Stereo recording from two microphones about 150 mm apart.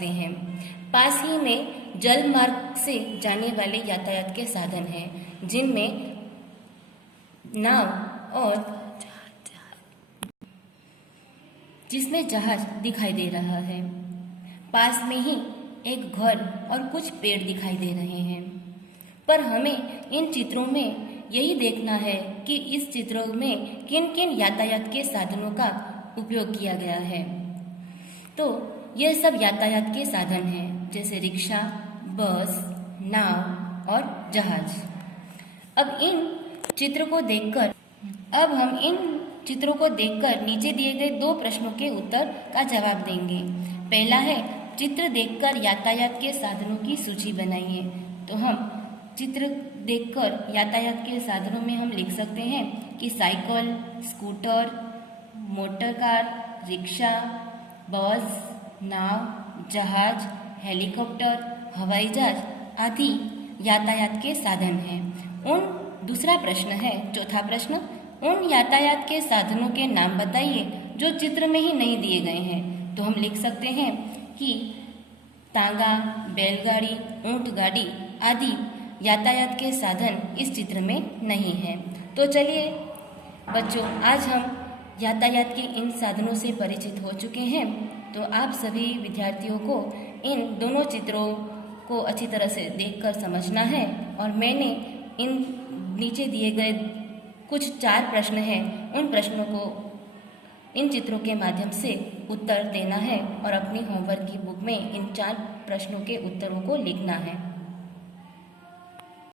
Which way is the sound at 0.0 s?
70° left (ahead or behind).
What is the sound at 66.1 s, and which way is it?
A woman's voice, 70° left (ahead or behind).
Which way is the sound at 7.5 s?
70° left (ahead or behind).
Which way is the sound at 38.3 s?
65° left (ahead or behind).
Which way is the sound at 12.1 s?
70° left (ahead or behind).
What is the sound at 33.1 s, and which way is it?
A woman's voice, 70° left (ahead or behind).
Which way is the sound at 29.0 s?
75° left (ahead or behind).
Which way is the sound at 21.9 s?
75° left (ahead or behind).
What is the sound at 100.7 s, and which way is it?
A woman's voice, 75° left (ahead or behind).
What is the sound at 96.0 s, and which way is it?
A woman's voice, 85° left.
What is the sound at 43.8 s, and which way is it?
A woman's voice, 65° left (ahead or behind).